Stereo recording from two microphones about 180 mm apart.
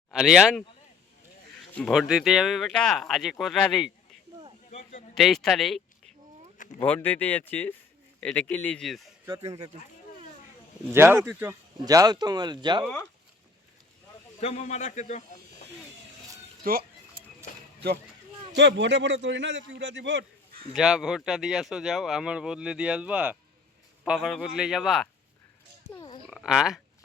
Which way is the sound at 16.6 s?
55° right (ahead or behind).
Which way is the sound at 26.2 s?
5° right (ahead or behind).